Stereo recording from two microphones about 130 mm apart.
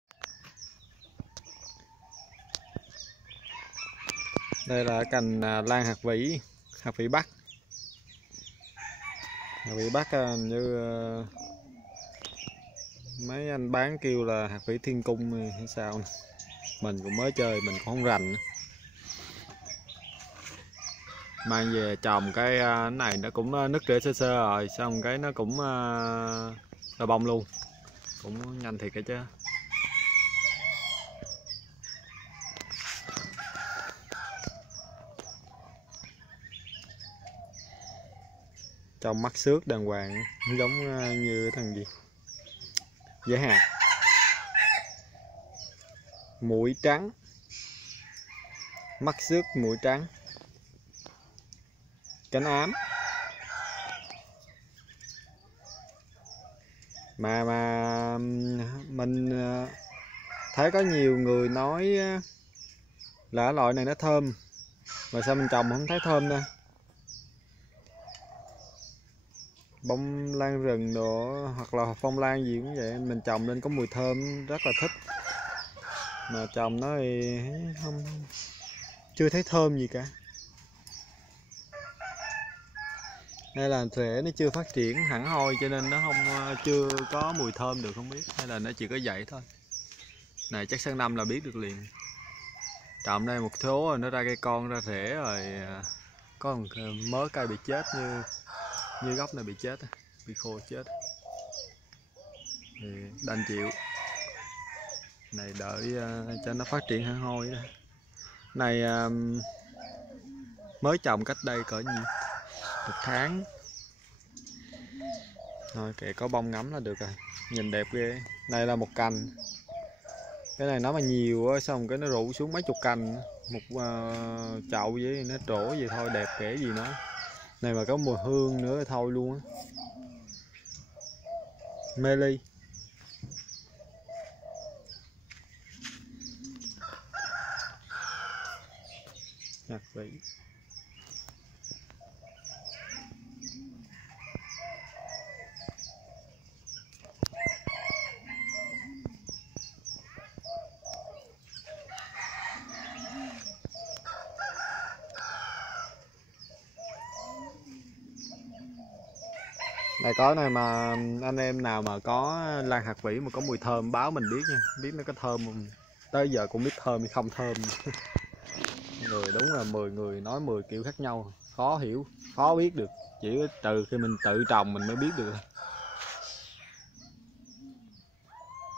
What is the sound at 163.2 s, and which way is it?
Speech, 5° right (ahead or behind).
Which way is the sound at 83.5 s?
Centre (ahead or behind).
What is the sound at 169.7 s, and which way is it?
Speech, 15° right (ahead or behind).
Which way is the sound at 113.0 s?
5° right (ahead or behind).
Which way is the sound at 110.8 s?
10° right (ahead or behind).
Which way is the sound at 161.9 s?
40° left (ahead or behind).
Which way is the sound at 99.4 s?
20° left (ahead or behind).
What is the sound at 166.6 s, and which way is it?
Speech, centre (ahead or behind).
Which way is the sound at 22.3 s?
15° right (ahead or behind).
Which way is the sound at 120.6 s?
5° right (ahead or behind).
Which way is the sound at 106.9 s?
20° right (ahead or behind).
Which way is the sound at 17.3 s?
15° right (ahead or behind).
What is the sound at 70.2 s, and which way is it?
Speech, 5° right (ahead or behind).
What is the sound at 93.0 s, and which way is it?
Speech, 10° left (ahead or behind).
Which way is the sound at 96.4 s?
15° left (ahead or behind).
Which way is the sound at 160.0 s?
15° left (ahead or behind).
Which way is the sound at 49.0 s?
10° right (ahead or behind).